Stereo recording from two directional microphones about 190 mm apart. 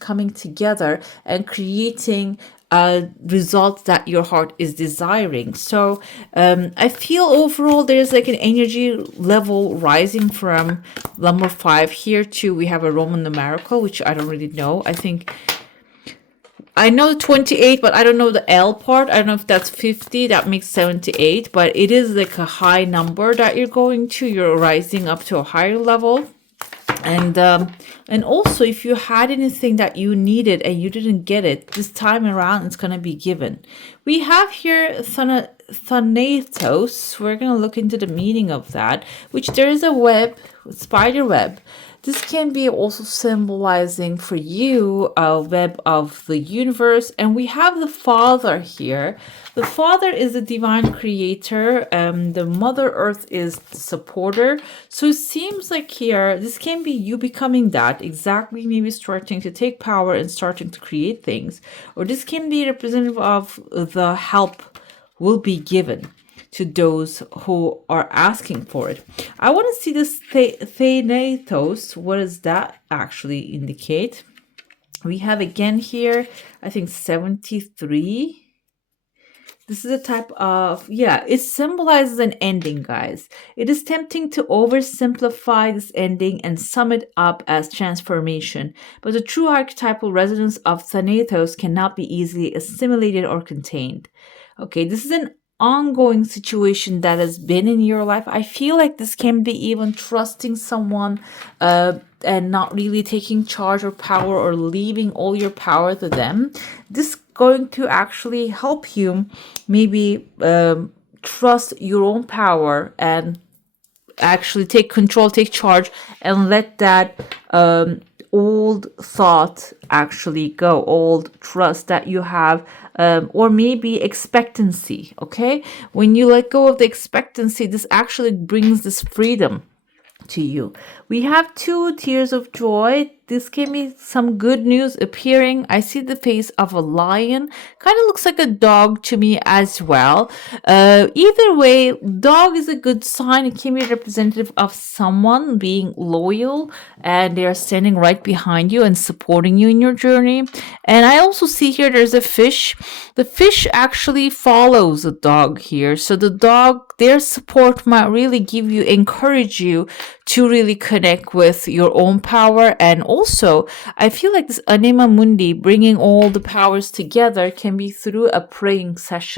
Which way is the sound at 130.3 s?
15° right (ahead or behind).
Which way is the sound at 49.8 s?
35° left (ahead or behind).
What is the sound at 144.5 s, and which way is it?
Speech, 45° left (ahead or behind).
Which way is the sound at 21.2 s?
35° left (ahead or behind).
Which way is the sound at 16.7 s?
55° left (ahead or behind).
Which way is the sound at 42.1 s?
25° left (ahead or behind).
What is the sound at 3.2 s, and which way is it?
Speech, 45° left (ahead or behind).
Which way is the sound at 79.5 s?
40° left (ahead or behind).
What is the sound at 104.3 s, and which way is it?
Speech, 35° left (ahead or behind).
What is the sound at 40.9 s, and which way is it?
Speech, 35° left (ahead or behind).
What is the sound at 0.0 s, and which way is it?
Speech, 20° left (ahead or behind).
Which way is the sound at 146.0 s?
Centre (ahead or behind).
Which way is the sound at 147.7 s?
45° left (ahead or behind).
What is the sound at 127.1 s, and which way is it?
Speech, 50° left (ahead or behind).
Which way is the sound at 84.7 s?
40° left (ahead or behind).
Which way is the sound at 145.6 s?
25° left (ahead or behind).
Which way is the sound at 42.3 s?
20° left (ahead or behind).